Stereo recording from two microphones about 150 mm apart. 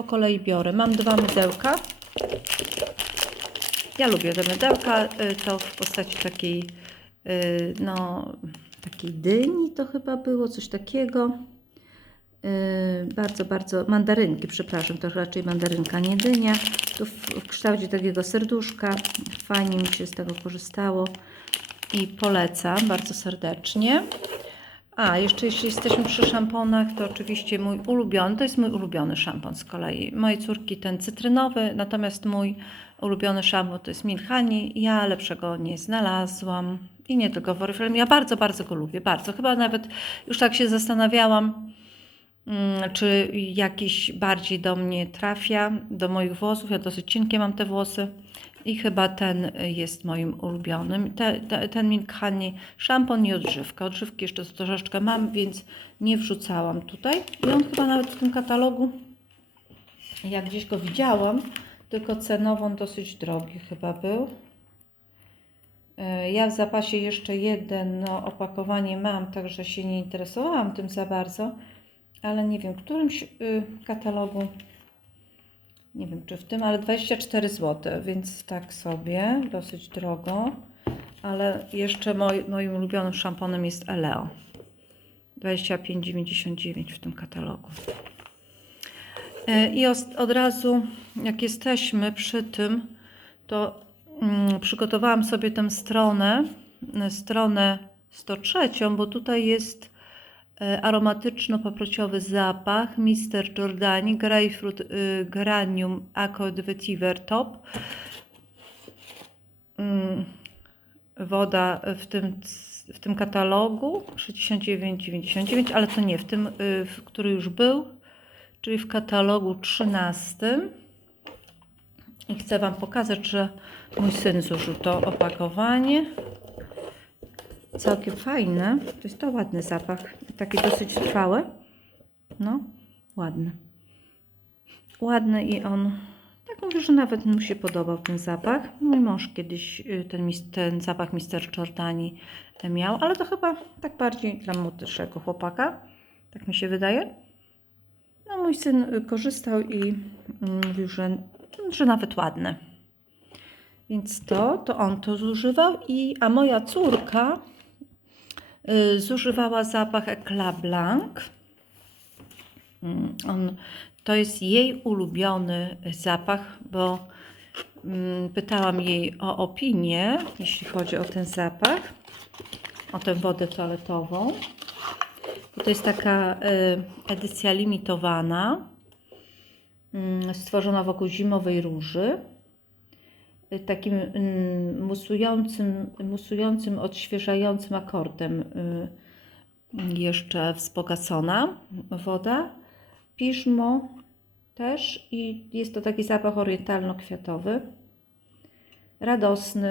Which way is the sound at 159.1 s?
15° right (ahead or behind).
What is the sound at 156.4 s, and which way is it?
Speech, 35° right (ahead or behind).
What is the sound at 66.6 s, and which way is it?
Speech, 35° left (ahead or behind).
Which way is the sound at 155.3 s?
35° right (ahead or behind).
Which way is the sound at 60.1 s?
40° left (ahead or behind).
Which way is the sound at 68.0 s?
45° left (ahead or behind).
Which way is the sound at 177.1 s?
20° left (ahead or behind).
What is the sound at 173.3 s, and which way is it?
Speech, 35° left (ahead or behind).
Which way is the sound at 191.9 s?
40° left (ahead or behind).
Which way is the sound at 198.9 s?
40° left (ahead or behind).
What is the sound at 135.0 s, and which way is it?
A woman's voice, 15° right (ahead or behind).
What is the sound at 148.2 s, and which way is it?
A woman's voice, 10° right (ahead or behind).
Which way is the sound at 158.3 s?
45° right (ahead or behind).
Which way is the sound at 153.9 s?
25° right (ahead or behind).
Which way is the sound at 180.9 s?
45° left (ahead or behind).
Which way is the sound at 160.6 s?
15° left (ahead or behind).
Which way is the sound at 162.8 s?
45° left (ahead or behind).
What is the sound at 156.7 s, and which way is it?
Speech, 45° right (ahead or behind).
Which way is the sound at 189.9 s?
25° left (ahead or behind).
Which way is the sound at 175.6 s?
30° left (ahead or behind).